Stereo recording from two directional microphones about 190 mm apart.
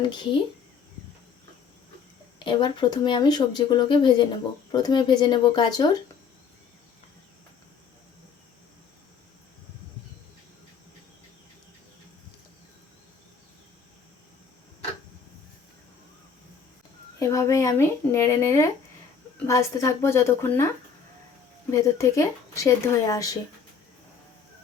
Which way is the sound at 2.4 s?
25° left (ahead or behind).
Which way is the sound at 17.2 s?
15° left (ahead or behind).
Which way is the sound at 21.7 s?
15° left (ahead or behind).